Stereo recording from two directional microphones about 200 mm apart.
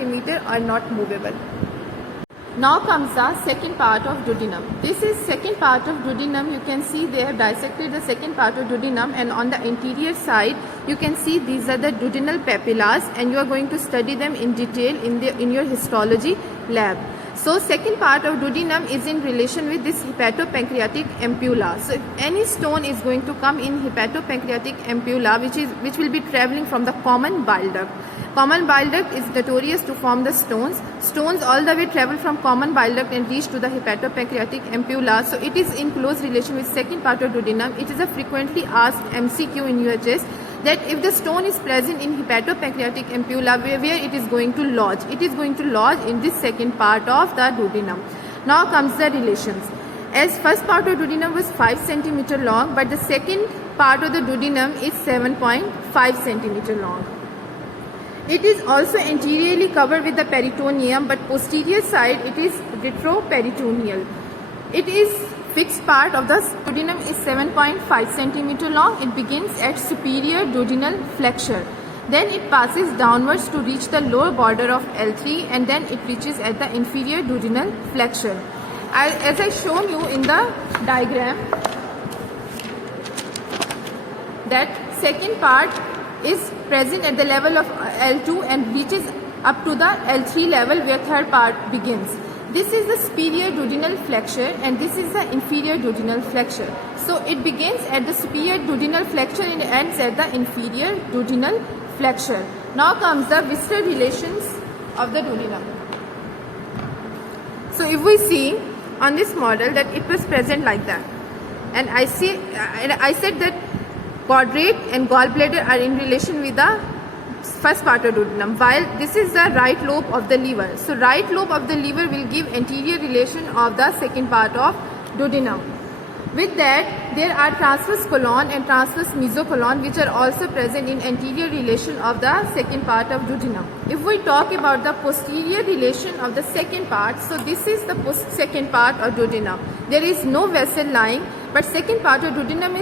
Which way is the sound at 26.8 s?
10° left (ahead or behind).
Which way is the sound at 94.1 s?
15° right (ahead or behind).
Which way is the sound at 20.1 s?
10° right (ahead or behind).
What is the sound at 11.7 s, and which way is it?
A woman's voice, centre (ahead or behind).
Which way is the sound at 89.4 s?
15° right (ahead or behind).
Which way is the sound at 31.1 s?
5° left (ahead or behind).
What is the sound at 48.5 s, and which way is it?
A woman's voice, centre (ahead or behind).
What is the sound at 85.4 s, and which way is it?
A woman's voice, 10° right (ahead or behind).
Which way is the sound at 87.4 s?
15° right (ahead or behind).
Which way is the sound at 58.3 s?
15° right (ahead or behind).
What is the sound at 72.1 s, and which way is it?
A woman's voice, 20° right (ahead or behind).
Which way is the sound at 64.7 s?
5° right (ahead or behind).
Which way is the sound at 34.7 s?
5° left (ahead or behind).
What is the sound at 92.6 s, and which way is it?
A woman's voice, 15° right (ahead or behind).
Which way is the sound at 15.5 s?
5° right (ahead or behind).